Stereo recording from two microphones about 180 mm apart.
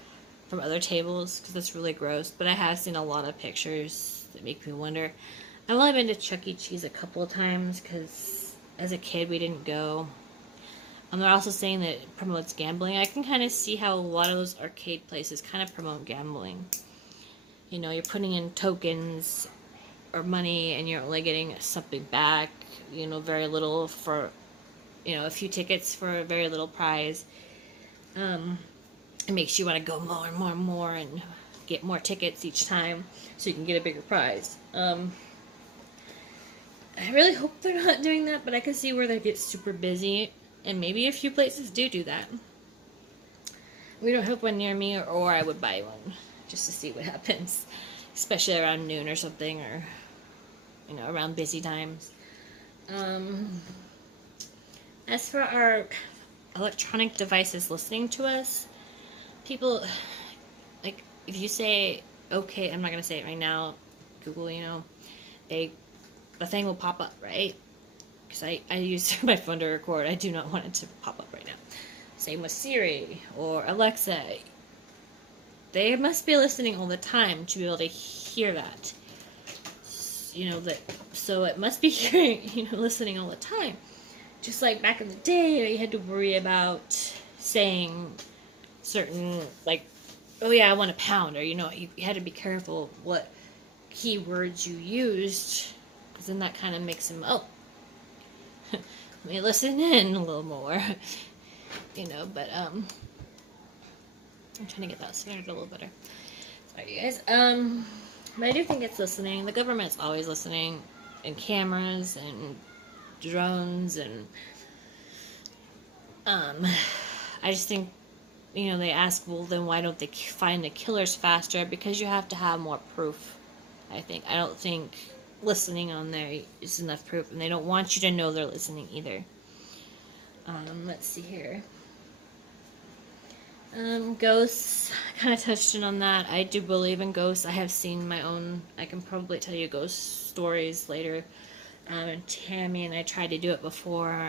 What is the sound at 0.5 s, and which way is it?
A woman's voice, 30° right (ahead or behind).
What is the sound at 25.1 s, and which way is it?
Speech, 45° right (ahead or behind).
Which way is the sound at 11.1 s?
35° right (ahead or behind).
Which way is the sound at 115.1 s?
35° right (ahead or behind).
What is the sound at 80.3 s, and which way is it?
Speech, 45° right (ahead or behind).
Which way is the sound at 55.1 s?
55° right (ahead or behind).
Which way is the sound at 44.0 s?
45° right (ahead or behind).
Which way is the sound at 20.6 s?
50° right (ahead or behind).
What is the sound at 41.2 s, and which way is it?
Speech, 40° right (ahead or behind).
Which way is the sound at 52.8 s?
55° right (ahead or behind).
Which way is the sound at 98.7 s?
35° right (ahead or behind).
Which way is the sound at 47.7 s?
35° right (ahead or behind).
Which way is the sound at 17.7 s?
25° right (ahead or behind).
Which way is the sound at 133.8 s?
55° right (ahead or behind).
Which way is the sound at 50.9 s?
40° right (ahead or behind).